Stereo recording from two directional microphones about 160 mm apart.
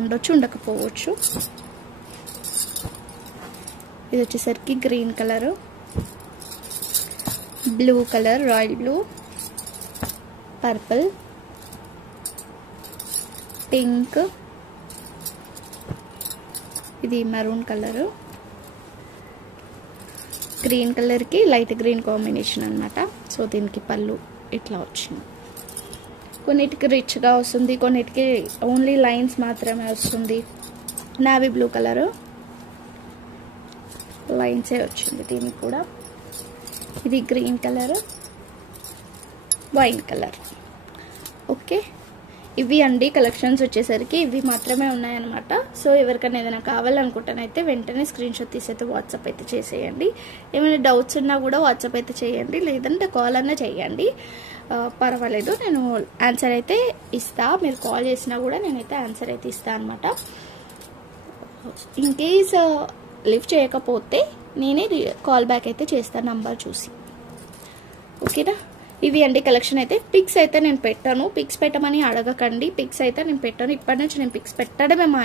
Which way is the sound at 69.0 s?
40° right (ahead or behind).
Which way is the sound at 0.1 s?
65° right (ahead or behind).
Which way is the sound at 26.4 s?
80° right.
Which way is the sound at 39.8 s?
55° right (ahead or behind).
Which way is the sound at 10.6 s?
45° right (ahead or behind).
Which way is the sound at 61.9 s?
45° right (ahead or behind).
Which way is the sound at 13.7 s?
75° right (ahead or behind).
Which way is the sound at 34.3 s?
60° right (ahead or behind).